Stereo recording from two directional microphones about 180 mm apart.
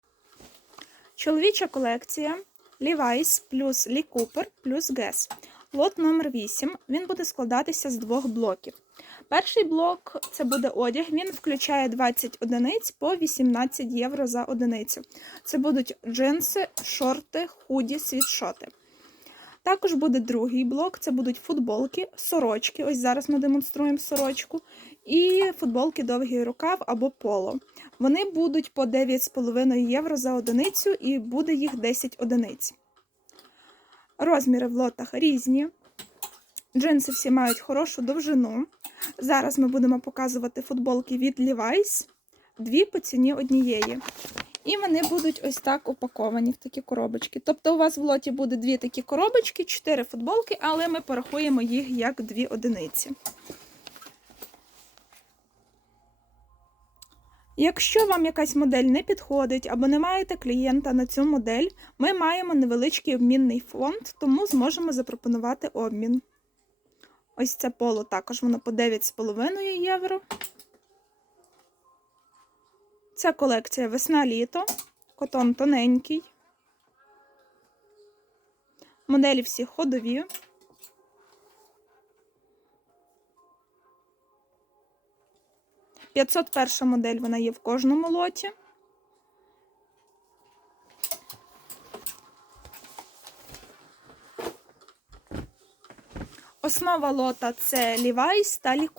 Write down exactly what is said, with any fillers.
Чоловіча колекція Levi's плюс Lee Cooper плюс Guess. Лот номер вісім. Він буде складатися з двох блоків. Перший блок – це буде одяг. Він включає двадцять одиниць по вісімнадцять євро за одиницю. Це будуть джинси, шорти, худі, світшоти. Також буде другий блок. Це будуть футболки, сорочки. Ось зараз ми демонструємо сорочку. І футболки довгий рукав або поло. Вони будуть по дев'ять з половиною євро за одиницю і буде їх десять одиниць. Розміри в лотах різні. Джинси всі мають хорошу довжину. Зараз ми будемо показувати футболки від Levi's. Дві по ціні однієї. І вони будуть ось так упаковані в такі коробочки. Тобто у вас в лоті буде дві такі коробочки, чотири футболки, але ми порахуємо їх як дві одиниці. Якщо вам якась модель не підходить або не маєте клієнта на цю модель, ми маємо невеличкий обмінний фонд, тому зможемо запропонувати обмін. Ось це поло також, воно по дев'ять з половиною євро. Це колекція весна-літо, котон тоненький. Моделі всі ходові. п'ятсот перша модель, вона є в кожному лоті. Основа лота – це Levi's та Lee Cooper.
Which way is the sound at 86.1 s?
15° left (ahead or behind).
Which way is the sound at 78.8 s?
15° left (ahead or behind).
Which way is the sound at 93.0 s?
25° right (ahead or behind).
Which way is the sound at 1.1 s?
15° left (ahead or behind).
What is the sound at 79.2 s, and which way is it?
Speech, 15° left (ahead or behind).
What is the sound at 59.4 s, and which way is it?
Speech, 15° left (ahead or behind).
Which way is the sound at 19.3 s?
15° left (ahead or behind).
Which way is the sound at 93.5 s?
15° right (ahead or behind).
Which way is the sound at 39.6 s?
15° left (ahead or behind).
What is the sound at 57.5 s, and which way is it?
Speech, 15° left (ahead or behind).